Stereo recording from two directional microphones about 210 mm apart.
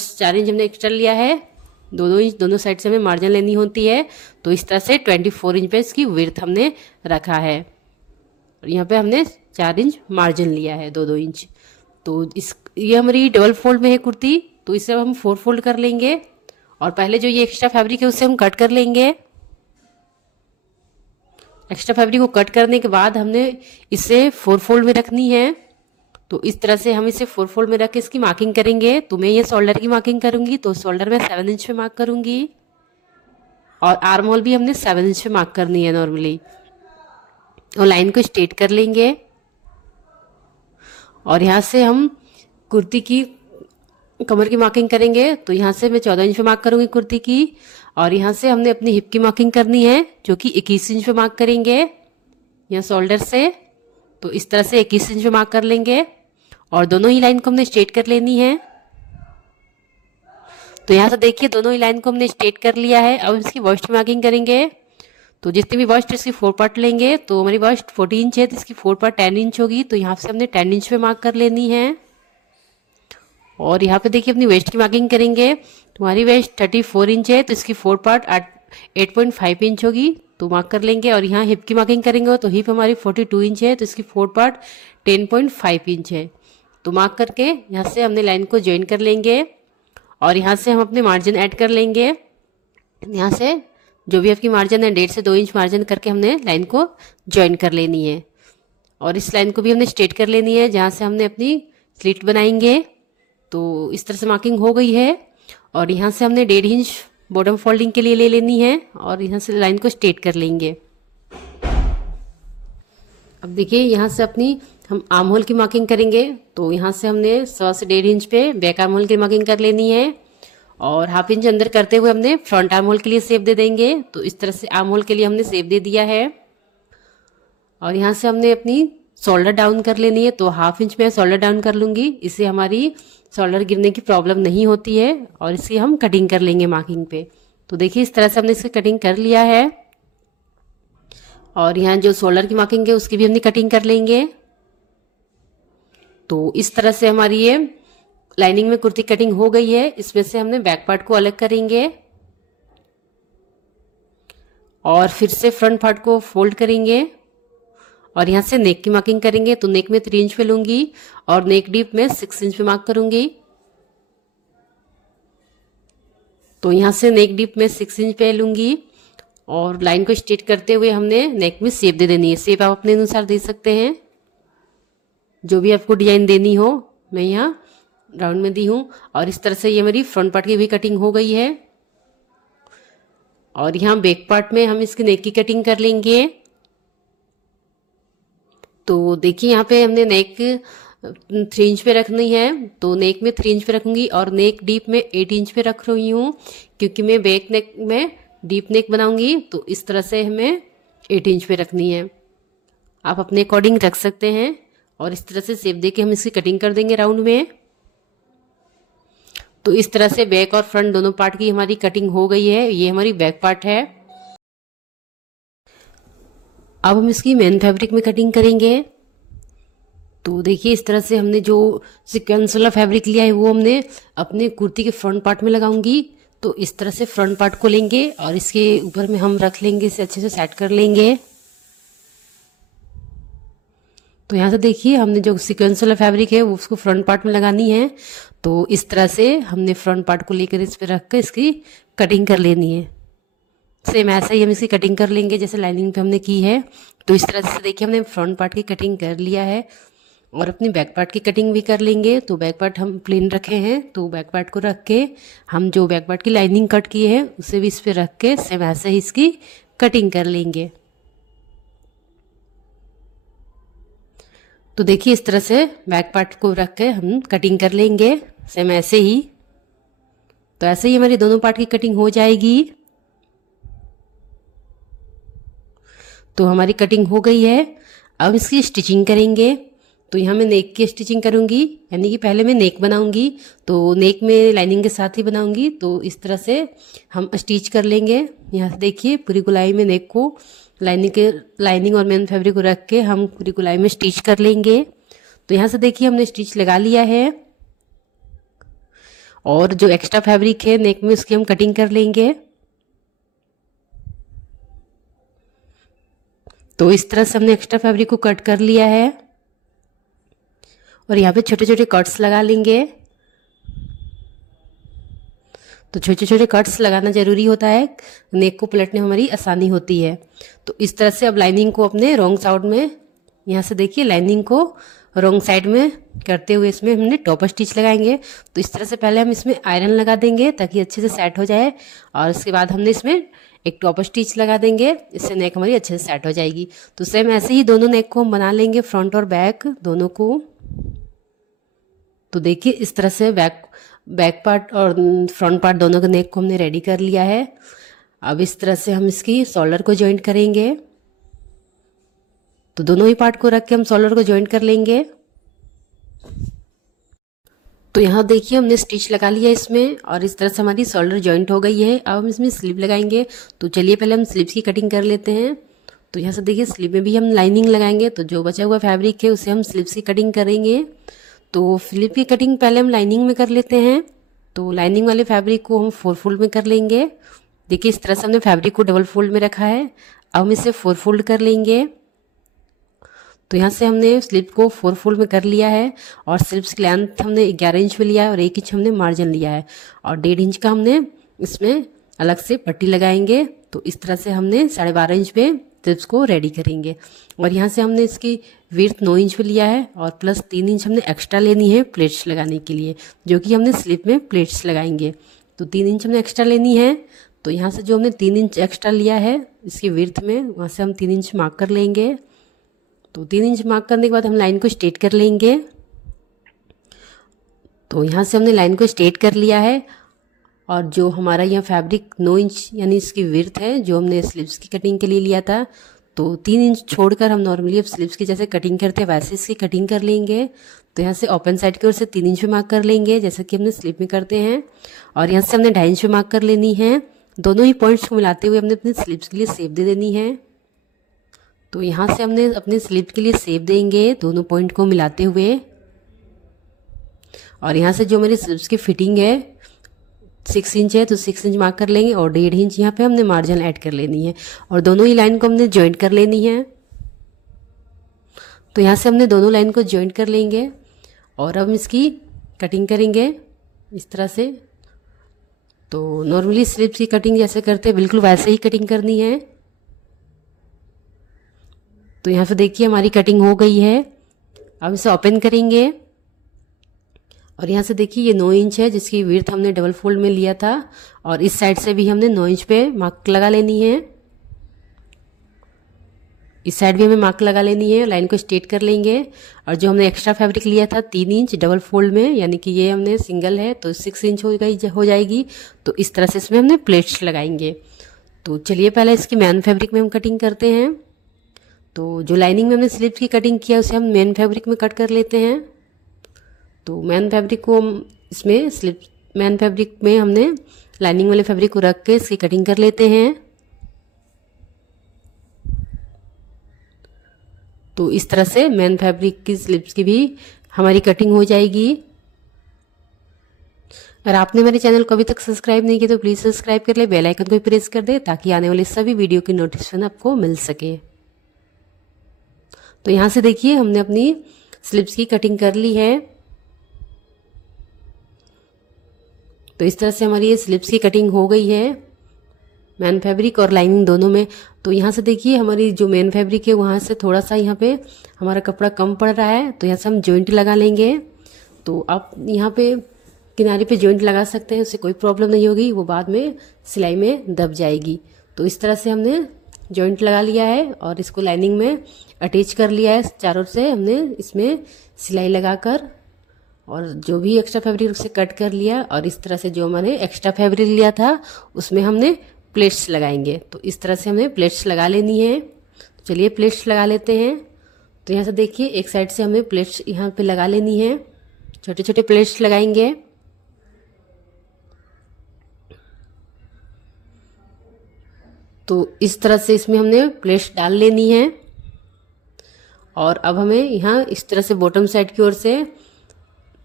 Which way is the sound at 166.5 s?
45° right (ahead or behind).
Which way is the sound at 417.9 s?
40° right (ahead or behind).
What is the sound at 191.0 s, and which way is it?
Speech, 40° right (ahead or behind).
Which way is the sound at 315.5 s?
40° right (ahead or behind).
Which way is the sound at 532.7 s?
40° right (ahead or behind).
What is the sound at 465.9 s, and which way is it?
Speech, 40° right (ahead or behind).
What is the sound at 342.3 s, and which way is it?
A woman's voice, 40° right (ahead or behind).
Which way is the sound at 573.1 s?
40° right (ahead or behind).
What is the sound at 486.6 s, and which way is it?
A woman's voice, 45° right (ahead or behind).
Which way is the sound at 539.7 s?
40° right (ahead or behind).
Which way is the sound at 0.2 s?
45° right (ahead or behind).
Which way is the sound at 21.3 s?
45° right (ahead or behind).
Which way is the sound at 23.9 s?
45° right (ahead or behind).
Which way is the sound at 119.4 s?
40° right (ahead or behind).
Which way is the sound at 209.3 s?
45° right (ahead or behind).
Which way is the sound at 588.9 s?
35° right (ahead or behind).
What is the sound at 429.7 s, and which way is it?
A woman's voice, 40° right (ahead or behind).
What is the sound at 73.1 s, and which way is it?
Whispering, 45° right (ahead or behind).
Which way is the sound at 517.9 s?
40° right (ahead or behind).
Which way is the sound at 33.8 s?
45° right (ahead or behind).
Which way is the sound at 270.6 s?
45° right (ahead or behind).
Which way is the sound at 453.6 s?
40° right (ahead or behind).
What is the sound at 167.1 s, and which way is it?
Speech, 45° right (ahead or behind).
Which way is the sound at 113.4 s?
45° right (ahead or behind).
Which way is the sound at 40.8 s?
45° right (ahead or behind).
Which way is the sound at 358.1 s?
50° right (ahead or behind).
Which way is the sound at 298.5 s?
35° right (ahead or behind).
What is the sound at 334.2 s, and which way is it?
A woman's voice, 40° right (ahead or behind).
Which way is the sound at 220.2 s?
45° right (ahead or behind).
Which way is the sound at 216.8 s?
45° right (ahead or behind).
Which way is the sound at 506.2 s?
35° right (ahead or behind).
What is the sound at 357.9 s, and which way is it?
A woman's voice, 45° right (ahead or behind).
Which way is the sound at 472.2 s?
40° right (ahead or behind).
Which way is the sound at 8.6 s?
45° right (ahead or behind).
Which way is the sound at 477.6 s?
40° right (ahead or behind).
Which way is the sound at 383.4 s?
45° right (ahead or behind).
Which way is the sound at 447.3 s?
40° right (ahead or behind).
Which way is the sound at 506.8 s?
40° right (ahead or behind).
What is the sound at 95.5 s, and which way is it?
Speech, 45° right (ahead or behind).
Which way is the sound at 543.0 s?
40° right (ahead or behind).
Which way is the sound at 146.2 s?
40° right (ahead or behind).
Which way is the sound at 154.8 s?
40° right (ahead or behind).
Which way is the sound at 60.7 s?
50° right (ahead or behind).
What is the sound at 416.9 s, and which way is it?
Whispering, 40° right (ahead or behind).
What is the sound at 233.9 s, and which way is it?
Speech, 40° right (ahead or behind).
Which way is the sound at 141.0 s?
40° right (ahead or behind).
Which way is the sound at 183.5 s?
40° right (ahead or behind).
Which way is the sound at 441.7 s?
45° right (ahead or behind).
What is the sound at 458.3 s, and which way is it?
A woman's voice, 45° right (ahead or behind).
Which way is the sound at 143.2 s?
45° right (ahead or behind).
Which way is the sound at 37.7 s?
45° right (ahead or behind).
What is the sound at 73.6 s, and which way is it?
Speech, 45° right (ahead or behind).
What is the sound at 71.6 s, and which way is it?
Speech, 45° right (ahead or behind).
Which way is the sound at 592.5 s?
35° right (ahead or behind).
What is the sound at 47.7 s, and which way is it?
Speech, 45° right (ahead or behind).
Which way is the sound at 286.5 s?
30° right (ahead or behind).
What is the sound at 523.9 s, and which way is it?
Speech, 40° right (ahead or behind).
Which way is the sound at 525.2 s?
40° right (ahead or behind).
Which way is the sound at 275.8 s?
45° right (ahead or behind).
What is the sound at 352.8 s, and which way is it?
A woman's voice, 40° right (ahead or behind).